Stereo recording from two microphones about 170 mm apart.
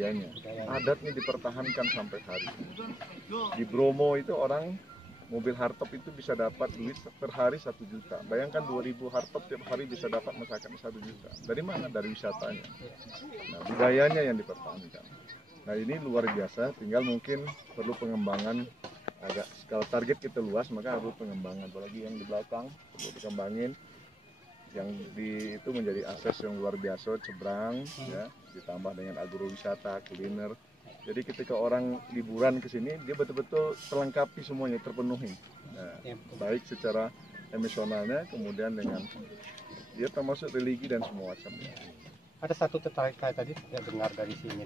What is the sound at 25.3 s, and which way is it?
Speech, 50° left (ahead or behind).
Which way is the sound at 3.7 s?
5° left (ahead or behind).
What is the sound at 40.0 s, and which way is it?
Speech, 15° right (ahead or behind).